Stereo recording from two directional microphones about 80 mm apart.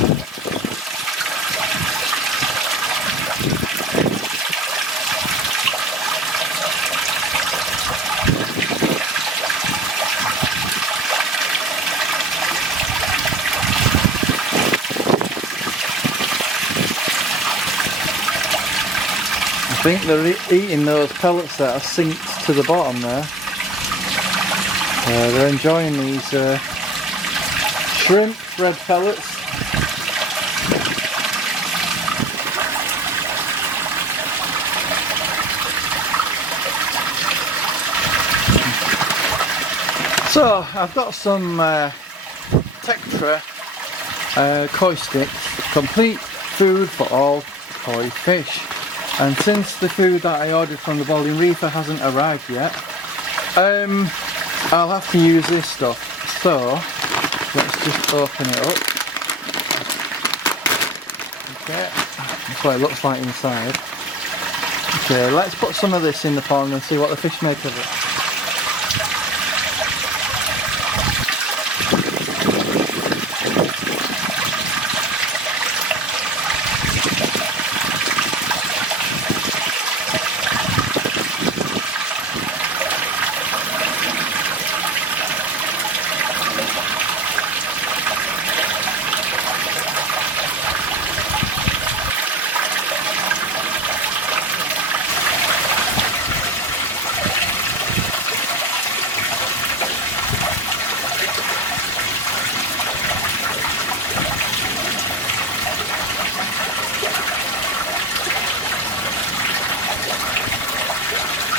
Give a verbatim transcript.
I think they're eating those pellets that are sinked to the bottom there. Uh, they're enjoying these uh, shrimp bread pellets. So I've got some uh, Tectra uh, koi sticks, complete food for all koi fish. And since the food that I ordered from the Balding Reefer hasn't arrived yet, um, I'll have to use this stuff. So let's just open it up. Okay, that's what it looks like inside. Okay, let's put some of this in the pond and see what the fish make of it.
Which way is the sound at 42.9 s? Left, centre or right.
Left.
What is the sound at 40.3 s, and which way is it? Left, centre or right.
Speech, left.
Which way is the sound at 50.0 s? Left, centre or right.
Left.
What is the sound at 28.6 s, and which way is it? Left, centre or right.
Speech, left.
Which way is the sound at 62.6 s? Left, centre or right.
Left.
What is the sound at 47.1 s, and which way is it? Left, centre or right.
Speech, left.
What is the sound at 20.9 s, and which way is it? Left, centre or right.
Speech, left.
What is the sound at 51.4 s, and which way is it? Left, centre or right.
Speech, left.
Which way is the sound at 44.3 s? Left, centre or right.
Left.